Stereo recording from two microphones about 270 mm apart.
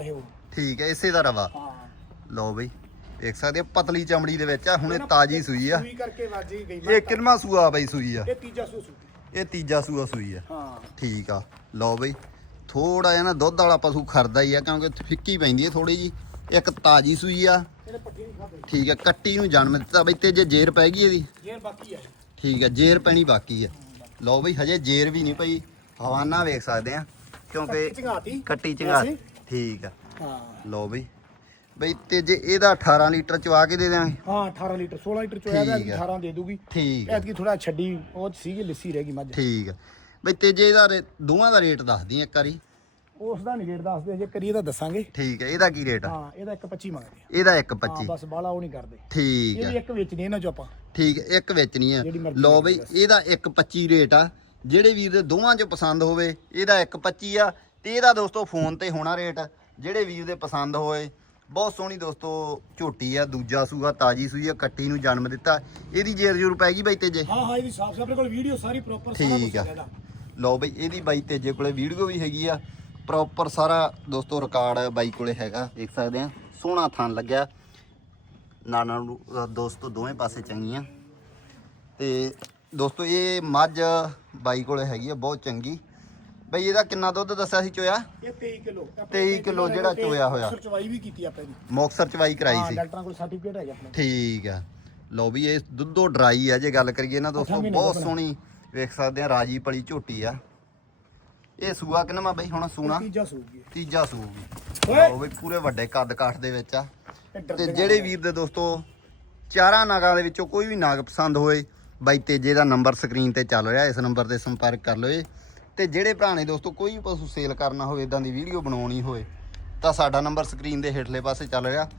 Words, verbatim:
ਠੀਕ ਹੈ, ਇਸੇ ਦਾ ਰਵਾ। ਲਓ ਬਈ ਦੇਖ ਸਕਦੇ ਆ ਪਤਲੀ ਚਮੜੀ ਦੇ ਵਿੱਚ ਆ, ਹੁਣੇ ਤਾਜੀ ਸੂਈ ਆ। ਸੂਈ ਕਰਕੇ ਵਾਜੀ ਗਈ। ਇਹ ਕਿੰਨਾ ਸੂਆ ਬਈ ਸੂਈ ਆ? ਇਹ ਤੀਜਾ ਸੂਆ ਸੂਈ। ਇਹ ਤੀਜਾ ਸੂਆ ਸੂਈ ਆ। ਹਾਂ ਠੀਕ ਆ। ਲਓ ਬਈ ਥੋੜਾ ਜਿਹਾ ਨਾ ਦੁੱਧ ਵਾਲਾ ਪਸ਼ੂ ਖਰਦਾ ਹੀ ਆ, ਕਿਉਂਕਿ ਫਿੱਕੀ ਪੈਂਦੀ ਹੈ ਥੋੜੀ ਜੀ। ਇੱਕ ਤਾਜੀ ਸੂਈ ਆ। ਠੀਕ ਆ, ਕੱਟੀ ਨੂੰ ਜਨਮ ਦਿੱਤਾ ਬਈ। ਤੇ ਜੇ ਜੇਰ ਪੈ ਗਈ ਇਹਦੀ? ਜੇਰ ਬਾਕੀ ਆ। ਠੀਕ ਆ, ਜੇਰ ਪੈਣੀ ਬਾਕੀ ਆ। ਲਓ ਬਈ ਹਜੇ ਜੇਰ ਵੀ ਨਹੀਂ ਪਈ, ਹਵਾਨਾ ਵੇਖ ਸਕਦੇ ਆ ਕਿਉਂਕਿ ਕੱਟੀ ਚੰਗਾ। ਠੀਕ ਆ। ਲਓ ਬਈ ਬਈ ਤੇ ਜੇ ਇਹਦਾ ਅਠਾਰਾਂ ਲੀਟਰ ਚਵਾ ਕੇ ਦੇ ਦਿਆਂਗੇ? ਹਾਂ ਅਠਾਰਾਂ ਲੀਟਰ ਸੋਲਾਂ ਲੀਟਰ ਚੋਇਆ ਦਾ ਅਠਾਰਾਂ ਦੇ ਦੂਗੀ। ਠੀਕ ਹੈ, ਐਤਕੀ ਥੋੜਾ ਛੱਡੀ ਉਹ ਸੀਗੀ ਲੱਸੀ ਰਹਿ ਗਈ ਮੱਝ। ਠੀਕ ਹੈ ਬਈ ਤੇ ਜੇ ਇਹਦਾ ਦੋਵਾਂ ਦਾ ਰੇਟ ਦੱਸ ਦੀ ਇੱਕ ਵਾਰੀ। ਉਸ ਦਾ ਨਹੀਂ ਰੇਟ ਦੱਸਦੇ, ਜੇ ਕਰੀਏ ਤਾਂ ਦੱਸਾਂਗੇ। ਠੀਕ ਹੈ, ਇਹਦਾ ਕੀ ਰੇਟ ਆ? ਹਾਂ ਇਹਦਾ ਇੱਕ ਪੱਚੀ ਮੰਗਦੇ ਆ। ਇਹਦਾ ਇੱਕ ਪੱਚੀ ਬਸ, ਬਾਲਾ ਉਹ ਨਹੀਂ ਕਰਦੇ। ਠੀਕ ਹੈ, ਇਹ ਇੱਕ ਵੇਚਣੀ ਇਹਨਾਂ ਚੋਂ ਆਪਾਂ। ਠੀਕ ਹੈ, ਇੱਕ ਵੇਚਣੀ ਆ। ਲਓ ਬਈ ਇਹਦਾ ਇੱਕ ਪੱਚੀ ਰੇਟ ਆ। ਜਿਹੜੇ ਵੀਰ ਦੇ ਦੋਵਾਂ ਚੋਂ ਪਸੰਦ ਹੋਵੇ ਇਹਦਾ ਇੱਕ ਪੱਚੀ ਆ। ਤੇ ਇਹਦਾ ਦੋਸਤੋ ਫੋਨ ਤੇ ਹੋਣਾ ਰੇਟ, ਜਿਹੜੇ ਵੀਰ ਦੇ ਪਸੰਦ ਹੋਏ। ਬਹੁਤ ਸੋਹਣੀ ਦੋਸਤੋ ਝੋਟੀ ਆ, ਦੂਜਾ ਸੂਆ ਤਾਜੀ ਸੂਈ ਆ, ਕੱਟੀ ਨੂੰ ਜਨਮ ਦਿੱਤਾ। ਇਹਦੀ ਜੇਰ ਜੂਰ ਪੈ ਗਈ ਬਾਈ ਤੇਜੇ? ਹਾਂ ਹਾਂ ਇਹਦੀ ਸਾਫ ਆਪਣੇ ਕੋਲ ਵੀਡੀਓ ਸਾਰੀ ਪ੍ਰੋਪਰ ਸਾਰਾ ਕੁਝ ਹੈਗਾ। ਲਓ ਬਈ ਇਹਦੀ ਬਾਈ ਤੇਜੇ ਕੋਲੇ ਵੀਡੀਓ ਵੀ ਹੈਗੀ ਆ, ਪ੍ਰੋਪਰ ਸਾਰਾ ਦੋਸਤੋ ਰਿਕਾਰਡ ਬਾਈ ਕੋਲੇ ਹੈਗਾ। ਦੇਖ ਸਕਦੇ ਆ ਸੋਹਣਾ ਥਣ ਲੱਗਿਆ, ਨਾਨਾ ਨੂੰ ਦੋਸਤੋ ਦੋਵੇਂ ਪਾਸੇ ਚੰਗੀਆਂ। ਤੇ ਦੋਸਤੋ ਇਹ ਮੱਝ ਬਾਈ ਕੋਲੇ ਹੈਗੀ ਆ ਬਹੁਤ ਚੰਗੀ। ਬਈ ਇਹਦਾ ਕਿੰਨਾ ਦੁੱਧ ਦੱਸਿਆ ਸੀ ਚੋਇਆ? ਇਹ ਤੇਈ ਕਿਲੋ। ਤੇਈ ਕਿਲੋ ਜਿਹੜਾ ਚੋਇਆ ਹੋਇਆ। ਚਵਾਈ ਵੀ ਕੀਤੀ ਆਪਾਂ ਦੀ, ਮੁਕਤਸਰ ਚਵਾਈ ਕਰਾਈ ਸੀ। ਡਾਕਟਰਾਂ ਕੋਲ ਸਰਟੀਫਿਕੇਟ ਹੈਗਾ ਆਪਣੇ। ਠੀਕ ਆ। ਲਓ ਵੀ ਇਹ ਦੁੱਧੋ ਡਰਾਈ ਆ ਜੇ ਗੱਲ ਕਰੀਏ ਨਾ ਦੋਸਤੋ, ਬਹੁਤ ਸੋਹਣੀ ਵੇਖ ਸਕਦੇ ਆ, ਰਾਜੀ ਪਲੀ ਝੋਟੀ ਆ। ਇਹ ਸੂਆ ਕਿੰਨਾ ਬਈ ਹੁਣ? ਸੂਣਾ ਤੀਜਾ ਸੂਗੀ। ਤੀਜਾ ਸੂਗੀ। ਲਓ ਬਈ ਪੂਰੇ ਵੱਡੇ ਕੱਦ ਕਾਠ ਦੇ ਵਿੱਚ ਆ। ਤੇ ਜਿਹੜੇ ਵੀਰ ਦੇ ਦੋਸਤੋ ਚਾਰਾਂ ਨਾਗਾਂ ਦੇ ਵਿੱਚੋਂ ਕੋਈ ਵੀ ਨਾਗ ਪਸੰਦ ਹੋਏ, ਬਾਈ ਤੇਜੇ ਦਾ ਨੰਬਰ ਸਕਰੀਨ ਤੇ ਚੱਲ ਰਿਹਾ, ਇਸ ਨੰਬਰ ਤੇ ਸੰਪਰਕ ਕਰ ਲਓ। ਤੇ ਜਿਹੜੇ ਭਰਾ ਨੇ ਦੋਸਤੋ ਕੋਈ ਵੀ ਪਸ਼ੂ ਸੇਲ ਕਰਨਾ ਹੋਵੇ, ਇਦਾਂ ਦੀ ਵੀਡੀਓ ਬਣਾਉਣੀ ਹੋਵੇ, ਤਾਂ ਸਾਡਾ ਨੰਬਰ ਸਕਰੀਨ ਦੇ ਹੇਠਲੇ ਪਾਸੇ ਚੱਲ ਰਿਹਾ।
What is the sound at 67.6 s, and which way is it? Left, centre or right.
Speech, centre.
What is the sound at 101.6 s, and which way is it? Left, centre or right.
Pig, centre.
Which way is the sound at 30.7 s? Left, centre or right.
Centre.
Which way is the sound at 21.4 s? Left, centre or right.
Centre.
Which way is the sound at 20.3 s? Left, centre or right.
Centre.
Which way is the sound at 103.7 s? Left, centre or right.
Centre.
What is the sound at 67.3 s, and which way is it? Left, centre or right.
Speech, right.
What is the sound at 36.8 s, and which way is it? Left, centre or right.
Speech, centre.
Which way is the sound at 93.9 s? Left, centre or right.
Centre.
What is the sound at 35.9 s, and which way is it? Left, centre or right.
Speech, centre.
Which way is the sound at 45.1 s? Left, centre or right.
Centre.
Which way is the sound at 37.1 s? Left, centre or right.
Centre.